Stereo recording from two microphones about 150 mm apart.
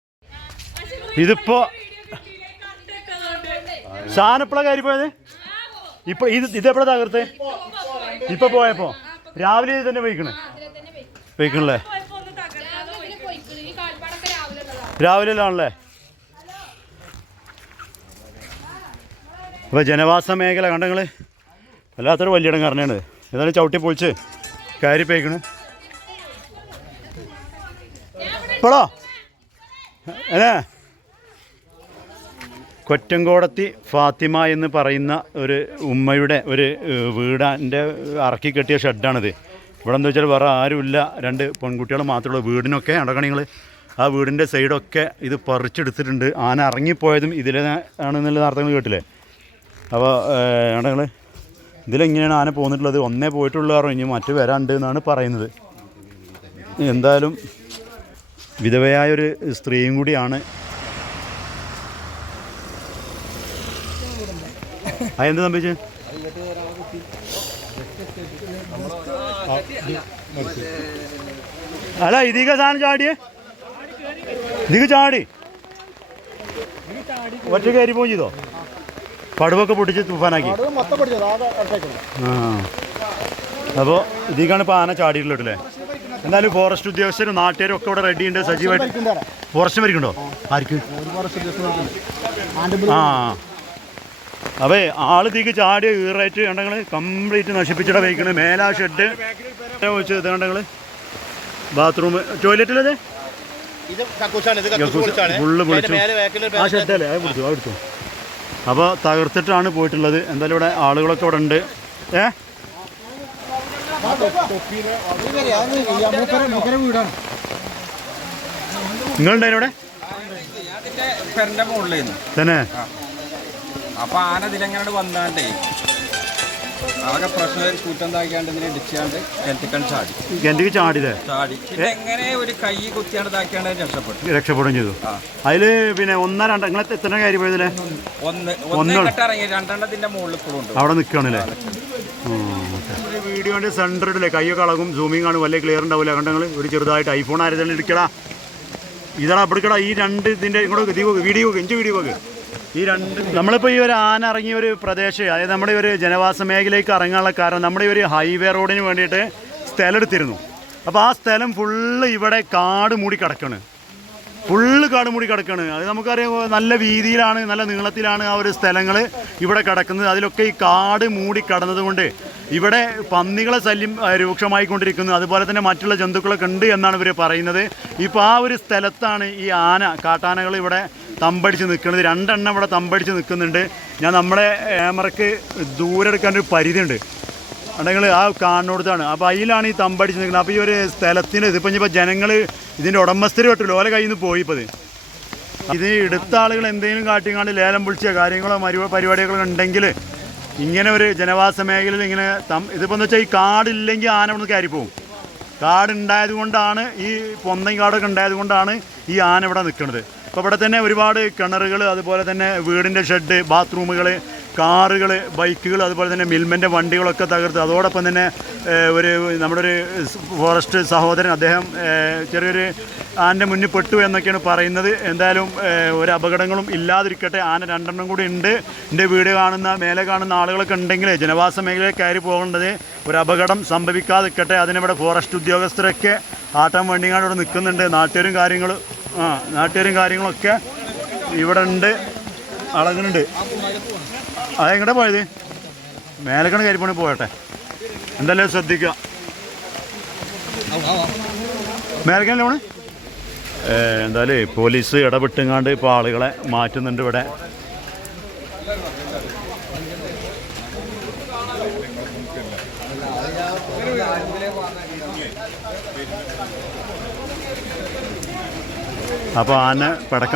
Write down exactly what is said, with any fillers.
ഇതിപ്പോ സാധനം എപ്പോഴാണ് കയറി പോയത്? ഇപ്പൊ ഇത് ഇതെപ്പോഴാ തകർത്ത്? ഇപ്പൊ പോയപ്പോ രാവിലെ തന്നെ പോയിക്കണേ പോയിക്കണല്ലേ? രാവിലെ ആണല്ലേ? അപ്പോൾ ജനവാസ മേഖല കണ്ടങ്ങൾ വല്ലാത്തൊരു വലിയ ഇടം കാരണമാണ്. ഏതായാലും ചവിട്ടി പൊളിച്ച് കയറി പോയിക്കണ്. ഇപ്പോഴോ അല്ലേ കൊറ്റങ്കോടത്തി ഫാത്തിമ എന്ന് പറയുന്ന ഒരു ഉമ്മയുടെ ഒരു വീടിൻ്റെ ഇറക്കി കെട്ടിയ ഷെഡാണിത്. ഇവിടെ എന്താ വെച്ചാൽ വേറെ ആരുമില്ല, രണ്ട് പെൺകുട്ടികൾ മാത്രമേ ഉള്ളൂ. വീടിനൊക്കെ അടക്കണിങ്ങൾ ആ വീടിൻ്റെ സൈഡൊക്കെ ഇത് പറിച്ചെടുത്തിട്ടുണ്ട്. ആന ഇറങ്ങിപ്പോയതും ഇതിലാണെന്നുള്ള നേരത്തെ കേട്ടില്ലേ? അപ്പോൾ അടങ്ങൾ ഇതിലെങ്ങനെയാണ് ആന പോന്നിട്ടുള്ളത്? ഒന്നേ പോയിട്ടുള്ള കാരണം ഇനി മറ്റു വരാണ്ട് എന്നാണ് പറയുന്നത്. എന്തായാലും വിധവയായൊരു സ്ത്രീയും കൂടിയാണ്. അതെന്താ സംഭവിച്ചത്? അല്ല ഇതിക സാധനം ചാടിയേ ഇതിക്ക് ചാടി ഒറ്റ കയറി പോയി ചെയ്തോ? പടുവൊക്കെ പൊട്ടിച്ച് തുഫാനാക്കി. ആ അപ്പോൾ ഇതിക്കാണ് ഇപ്പോൾ ആന ചാടിയിട്ടുള്ളത് അല്ലേ? എന്നാലും ഫോറസ്റ്റ് ഉദ്യോഗസ്ഥരും നാട്ടുകാരും ഒക്കെ ഇവിടെ റെഡി ഉണ്ട്, സജീവമായിട്ട്. ഫോറസ്റ്റ് വരിക്കുണ്ടോ? ആർക്ക്? ആ അതെ ആള് തീക്ക് ചാടി ഈറായിട്ട് കണ്ടങ്ങൾ കംപ്ലീറ്റ് നശിപ്പിച്ചിട വയ്ക്കണ്. മേലാ ഷെഡ് വെച്ച് ഇത് കണ്ടങ്ങൾ ബാത്റൂം ടോയ്ലറ്റിലത് ഫുള്ള് പൊളിച്ചു. ആ ഷെഡല്ലേ അത് പിടിച്ചു അത് പിടിച്ചു. അപ്പോൾ തകർത്തിട്ടാണ് പോയിട്ടുള്ളത്. എന്തായാലും ഇവിടെ ആളുകളൊക്കെ ഇവിടെ ഉണ്ട്. ഏ നിങ്ങളുണ്ടായിരുന്നു ഇവിടെ തന്നെ? അപ്പൊ ആന ഇതിലെങ്ങനെ വന്നാണ്ടേ അതൊക്കെ പ്രശ്നം കൂറ്റന്താക്കിയാണ്ട് ഇതിനെ ഇടിച്ചാണ്ട് കിണറ്റിക്കാൻ ചാടി കിണറ്റിക്ക് ചാടില്ലേ ചാടി എങ്ങനെ ഒരു കൈ കുത്തിയാണ്ട് ഇതാക്കിയാണ്ട് രക്ഷപ്പെട്ടു രക്ഷപ്പെടുകയും ചെയ്തു. അതില് പിന്നെ ഒന്നര രണ്ട നിങ്ങളെ എത്ര കയറി പോയതില്ലേ? ഒന്ന് ഒന്നിട്ട് ഇറങ്ങി രണ്ടെണ്ണത്തിന്റെ മുകളിൽ ഇപ്പോഴും അവിടെ നിൽക്കുകയാണല്ലേ? വീഡിയോന്റെ സെന്ററിലെ കൈയൊക്കെ അളകും, സൂമിങ് ആണ്, വലിയ ക്ലിയർ ഉണ്ടാവില്ല. കണ്ടങ്ങൾ ഒരു ചെറുതായിട്ട് ഐഫോൺ ആരെങ്കിലും എടുക്കടാ ഇതാ പിടിക്കടാ. ഈ രണ്ട് ഇതിന്റെ ഇങ്ങോട്ട് വീഡിയോ എഞ്ച് വീഡിയോ ഒക്കെ ഈ രണ്ട് നമ്മളിപ്പോൾ ഈ ഒരു ആന ഇറങ്ങിയ ഒരു പ്രദേശം, അതായത് നമ്മുടെ ഒരു ജനവാസ മേഖലയിലേക്ക് ഇറങ്ങാനുള്ള കാരണം നമ്മുടെ ഒരു ഹൈവേ റോഡിന് വേണ്ടിയിട്ട് സ്ഥലം എടുത്തിരുന്നു. അപ്പോൾ ആ സ്ഥലം ഫുള്ള് ഇവിടെ കാട് മൂടി കിടക്കുകയാണ്, ഫുള്ള് കാട് മൂടി കിടക്കുകയാണ്. അത് നമുക്കറിയാം നല്ല വീതിയിലാണ് നല്ല നീളത്തിലാണ് ആ ഒരു സ്ഥലങ്ങൾ ഇവിടെ കിടക്കുന്നത്. അതിലൊക്കെ ഈ കാട് മൂടി കിടന്നത് കൊണ്ട് ഇവിടെ പന്നികളെ ശല്യം രൂക്ഷമായിക്കൊണ്ടിരിക്കുന്നു. അതുപോലെ തന്നെ മറ്റുള്ള ജന്തുക്കളൊക്കെ ഉണ്ട് എന്നാണ് ഇവർ പറയുന്നത്. ഇപ്പോൾ ആ ഒരു സ്ഥലത്താണ് ഈ ആന കാട്ടാനകൾ ഇവിടെ തമ്പടിച്ച് നിൽക്കുന്നത്. രണ്ടെണ്ണം ഇവിടെ തമ്പടിച്ച് നിൽക്കുന്നുണ്ട്. ഞാൻ നമ്മുടെ ക്യാമറയ്ക്ക് ദൂരെ എടുക്കാൻ ഒരു പരിധിയുണ്ട്, അല്ലെങ്കിൽ ആ കാണുന്നിടത്താണ്. അപ്പോൾ അതിലാണ് ഈ തമ്പടിച്ച് നിൽക്കുന്നത്. അപ്പോൾ ഈ ഒരു സ്ഥലത്തിന് ഇതിപ്പോൾ ഇനിയിപ്പോൾ ജനങ്ങൾ ഇതിൻ്റെ ഉടമസ്ഥര് പറ്റുള്ളൂ, ഓല കയ്യിൽ നിന്ന് പോയി. ഇപ്പോൾ ഇത് എടുത്ത ആളുകൾ എന്തെങ്കിലും കാട്ടിങ്ങാണ്ട് ലേലം വിളിച്ച കാര്യങ്ങളോ മരു പരിപാടികളോ ഉണ്ടെങ്കിൽ ഇങ്ങനെ ഒരു ജനവാസ മേഖലയിൽ ഇങ്ങനെ തം ഇതിപ്പോൾ എന്ന് വെച്ചാൽ ഈ കാടില്ലെങ്കിൽ ആന ഇവിടെ നിന്ന് കയറിപ്പോവും. കാടുണ്ടായത് കൊണ്ടാണ് ഈ പൊന്തം കാടൊക്കെ ഉണ്ടായത് കൊണ്ടാണ് ഈ ആന ഇവിടെ നിൽക്കുന്നത്. അപ്പോൾ ഇവിടെ തന്നെ ഒരുപാട് കിണറുകൾ, അതുപോലെ തന്നെ വീടിൻ്റെ ഷെഡ്, ബാത്റൂമുകൾ, കാറുകൾ, ബൈക്കുകൾ, അതുപോലെ തന്നെ മിൽമൻ്റെ വണ്ടികളൊക്കെ തകർത്ത്. അതോടൊപ്പം തന്നെ ഒരു നമ്മുടെ ഒരു ഫോറസ്റ്റ് സഹോദരൻ അദ്ദേഹം ചെറിയൊരു ആനൻ്റെ മുന്നിൽ പെട്ടു എന്നൊക്കെയാണ് പറയുന്നത്. എന്തായാലും ഒരു അപകടങ്ങളും ഇല്ലാതിരിക്കട്ടെ. ആന രണ്ടെണ്ണം കൂടി ഉണ്ട്. എൻ്റെ വീട് കാണുന്ന മേലെ കാണുന്ന ആളുകളൊക്കെ ഉണ്ടെങ്കിൽ ജനവാസ മേഖലയിൽ കയറി പോകേണ്ടത് ഒരു അപകടം സംഭവിക്കാതിരിക്കട്ടെ. അതിനിവിടെ ഫോറസ്റ്റ് ഉദ്യോഗസ്ഥരൊക്കെ ആട്ടാൻ വേണ്ടിങ്ങാണ്ട് ഇവിടെ നിൽക്കുന്നുണ്ട്. നാട്ടുകാരും കാര്യങ്ങളും ആ നാട്ടുകാരും കാര്യങ്ങളൊക്കെ ഇവിടെ ഉണ്ട്, അളകുന്നുണ്ട്. അതെങ്ങടെ പോയത്? മേലക്കണ് കയറിപ്പോണി പോകട്ടെ. എന്തായാലും ശ്രദ്ധിക്കുക. മേലക്കല്ലേ പോണ്? എന്തായാലും പോലീസ് ഇടപെട്ടുങ്ങാണ്ട് ഇപ്പോൾ ആളുകളെ മാറ്റുന്നുണ്ട് ഇവിടെ. അപ്പോൾ ആന പടക്കം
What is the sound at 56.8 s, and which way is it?
Speech, 15° left (ahead or behind).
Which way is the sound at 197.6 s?
5° left (ahead or behind).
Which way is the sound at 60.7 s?
20° right (ahead or behind).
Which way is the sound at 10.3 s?
35° left (ahead or behind).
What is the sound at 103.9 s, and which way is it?
Speech, 25° left (ahead or behind).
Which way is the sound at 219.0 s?
5° left (ahead or behind).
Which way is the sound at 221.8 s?
5° left (ahead or behind).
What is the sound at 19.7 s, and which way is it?
Speech, 20° left (ahead or behind).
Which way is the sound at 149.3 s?
5° right (ahead or behind).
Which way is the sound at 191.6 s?
5° left (ahead or behind).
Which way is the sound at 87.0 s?
5° left (ahead or behind).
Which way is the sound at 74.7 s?
20° left (ahead or behind).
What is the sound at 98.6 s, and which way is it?
Speech, 20° left (ahead or behind).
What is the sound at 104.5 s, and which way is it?
Speech, 40° left (ahead or behind).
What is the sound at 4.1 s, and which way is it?
Speech, 5° left (ahead or behind).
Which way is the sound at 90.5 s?
5° left (ahead or behind).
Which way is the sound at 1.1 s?
5° left (ahead or behind).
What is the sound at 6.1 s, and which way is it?
Speech, 10° right (ahead or behind).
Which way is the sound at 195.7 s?
5° left (ahead or behind).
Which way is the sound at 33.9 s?
15° left (ahead or behind).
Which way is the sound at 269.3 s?
20° left (ahead or behind).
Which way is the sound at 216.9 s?
10° left (ahead or behind).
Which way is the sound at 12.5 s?
55° left (ahead or behind).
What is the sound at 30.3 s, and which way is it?
Speech, 20° left (ahead or behind).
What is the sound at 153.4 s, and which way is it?
Speech, 5° left (ahead or behind).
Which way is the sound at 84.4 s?
15° right (ahead or behind).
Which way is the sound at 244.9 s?
35° left (ahead or behind).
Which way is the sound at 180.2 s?
5° left (ahead or behind).